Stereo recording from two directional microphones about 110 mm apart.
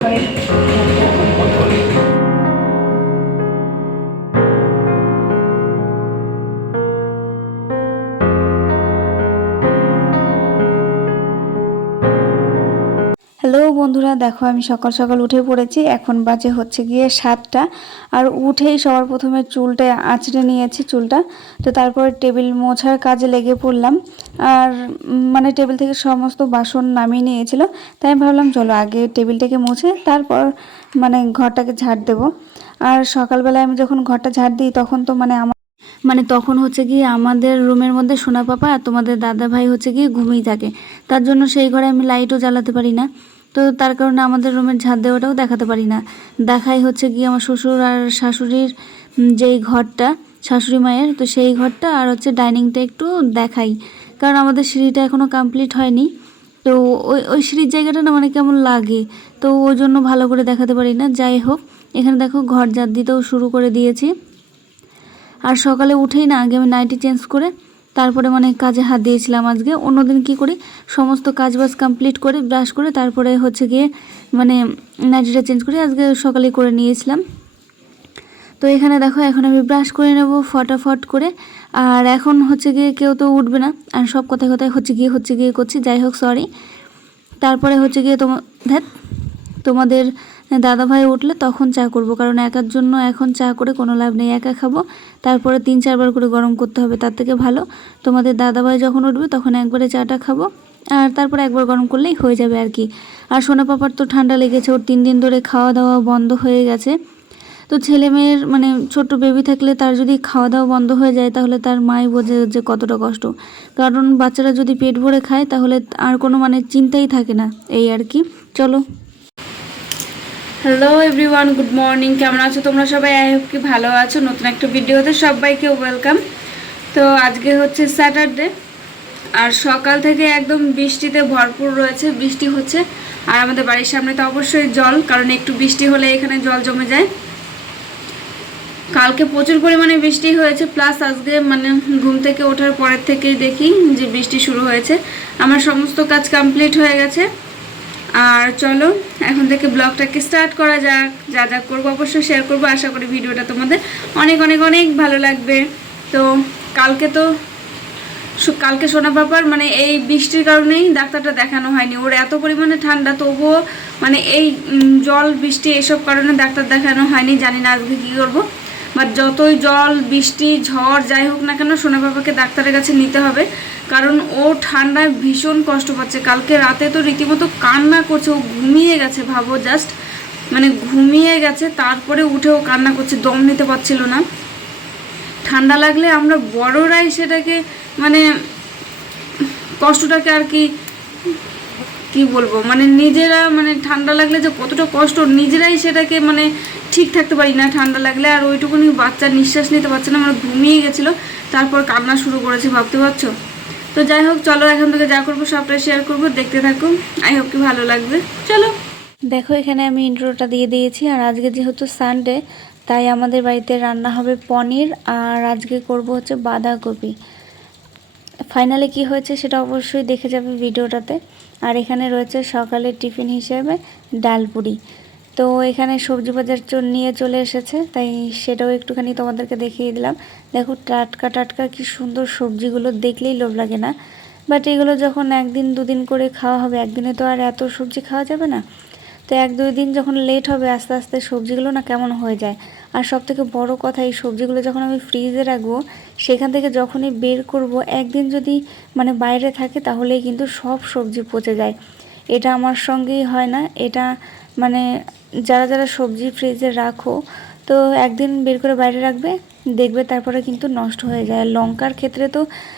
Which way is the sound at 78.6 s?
25° right (ahead or behind).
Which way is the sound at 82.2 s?
25° right (ahead or behind).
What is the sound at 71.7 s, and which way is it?
A woman's voice, 40° right (ahead or behind).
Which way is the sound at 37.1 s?
30° right (ahead or behind).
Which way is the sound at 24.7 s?
40° right (ahead or behind).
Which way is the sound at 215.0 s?
40° right (ahead or behind).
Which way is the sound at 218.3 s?
35° right (ahead or behind).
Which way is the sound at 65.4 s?
35° right (ahead or behind).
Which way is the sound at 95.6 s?
45° right (ahead or behind).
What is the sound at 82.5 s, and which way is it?
A woman's voice, 40° right (ahead or behind).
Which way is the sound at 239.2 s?
30° right (ahead or behind).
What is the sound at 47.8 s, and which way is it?
A woman's voice, 40° right (ahead or behind).